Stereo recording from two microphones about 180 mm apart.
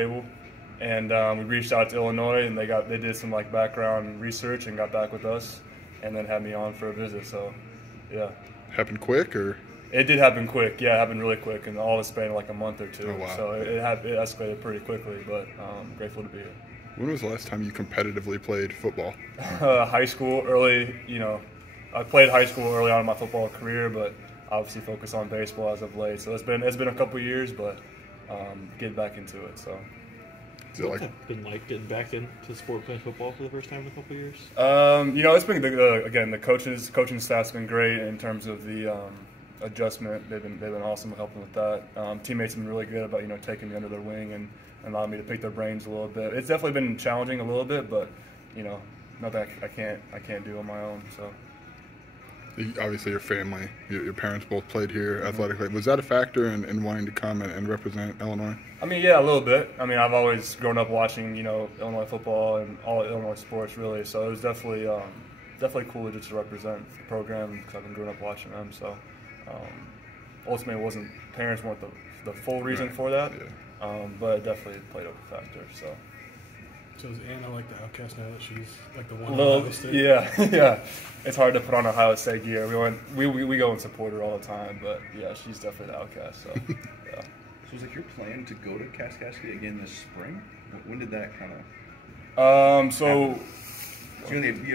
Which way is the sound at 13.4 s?
20° right (ahead or behind).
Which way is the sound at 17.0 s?
5° right (ahead or behind).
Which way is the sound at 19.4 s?
20° right (ahead or behind).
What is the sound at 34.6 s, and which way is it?
Speech, 20° right (ahead or behind).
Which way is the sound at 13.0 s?
5° right (ahead or behind).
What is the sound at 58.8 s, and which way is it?
Speech, 20° right (ahead or behind).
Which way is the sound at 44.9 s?
15° right (ahead or behind).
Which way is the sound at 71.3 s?
20° right (ahead or behind).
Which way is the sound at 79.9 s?
20° right (ahead or behind).